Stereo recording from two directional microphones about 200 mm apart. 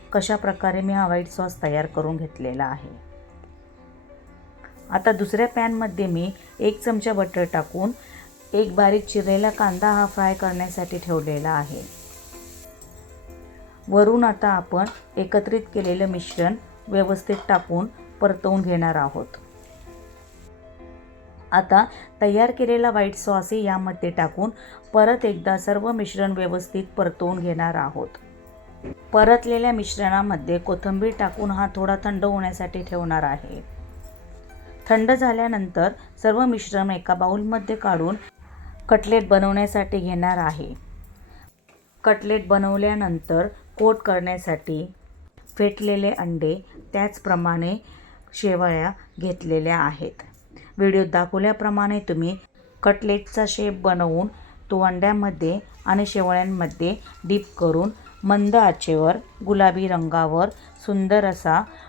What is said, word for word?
कशा प्रकारे मी हा व्हाईट सॉस तयार करून घेतलेला आहे। आता दुसऱ्या पॅनमध्ये मी एक चमचा बटर टाकून एक बारीक चिरलेला कांदा हा फ्राय करण्यासाठी ठेवलेला आहे। वरून आता आपण एकत्रित केलेलं मिश्रण व्यवस्थित टाकून परतवून घेणार आहोत। आता तयार केलेला व्हाईट सॉसही यामध्ये टाकून परत एकदा सर्व मिश्रण व्यवस्थित परतवून घेणार आहोत। परतलेल्या मिश्रणामध्ये कोथिंबीर टाकून हा थोडा थंड होण्यासाठी ठेवणार आहे। थंड झाल्यानंतर सर्व मिश्रण एका बाउलमध्ये काढून कटलेट बनवण्यासाठी घेणार आहे। कटलेट बनवल्यानंतर कोट करण्यासाठी फेटलेले अंडे त्याचप्रमाणे शेवया घेतलेल्या आहेत। व्हिडिओत दाखवल्याप्रमाणे तुम्ही कटलेटचा शेप बनवून तो अंड्यामध्ये आणि शेवयांमध्ये डीप करून मंद आचेवर गुलाबी रंगावर सुंदर असा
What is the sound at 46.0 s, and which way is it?
Speech, 40° left (ahead or behind).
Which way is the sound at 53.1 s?
35° left (ahead or behind).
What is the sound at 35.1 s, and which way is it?
Speech, 35° left (ahead or behind).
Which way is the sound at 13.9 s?
40° left (ahead or behind).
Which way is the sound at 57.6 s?
40° left (ahead or behind).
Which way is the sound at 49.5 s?
40° left (ahead or behind).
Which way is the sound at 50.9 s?
35° left (ahead or behind).